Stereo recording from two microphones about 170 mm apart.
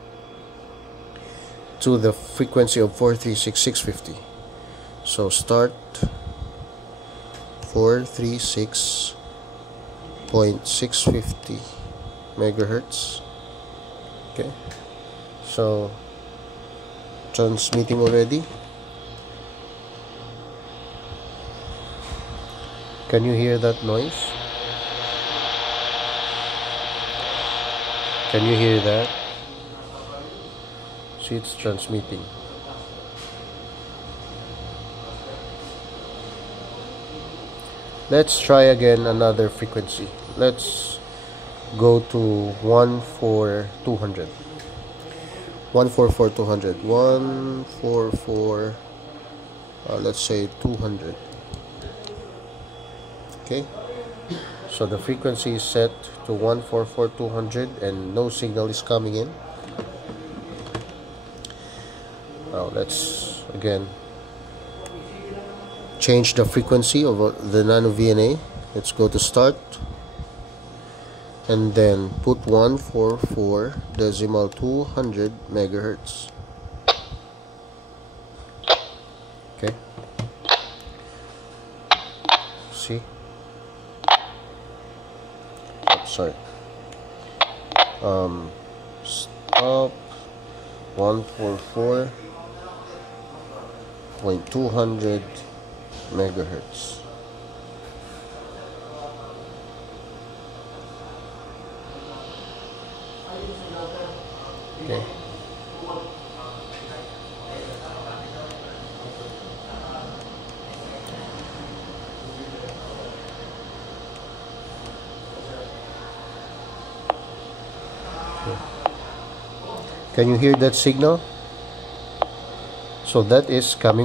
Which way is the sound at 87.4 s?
10° right (ahead or behind).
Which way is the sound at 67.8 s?
Centre (ahead or behind).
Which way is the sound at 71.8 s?
Centre (ahead or behind).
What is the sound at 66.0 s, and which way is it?
Speech, 60° right (ahead or behind).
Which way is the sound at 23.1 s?
15° right (ahead or behind).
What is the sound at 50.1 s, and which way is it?
Speech, 60° right (ahead or behind).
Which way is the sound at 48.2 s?
60° right (ahead or behind).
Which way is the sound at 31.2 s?
10° right (ahead or behind).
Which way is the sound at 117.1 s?
15° right (ahead or behind).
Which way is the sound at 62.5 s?
15° right (ahead or behind).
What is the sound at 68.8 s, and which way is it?
Speech, 65° right (ahead or behind).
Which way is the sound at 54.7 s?
10° right (ahead or behind).